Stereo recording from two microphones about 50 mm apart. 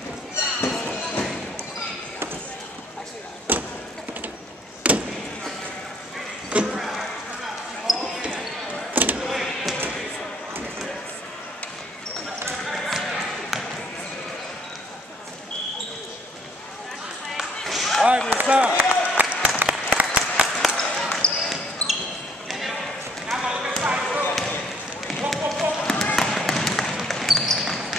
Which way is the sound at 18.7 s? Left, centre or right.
Right.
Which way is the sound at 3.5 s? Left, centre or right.
Right.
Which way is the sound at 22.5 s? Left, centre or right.
Centre.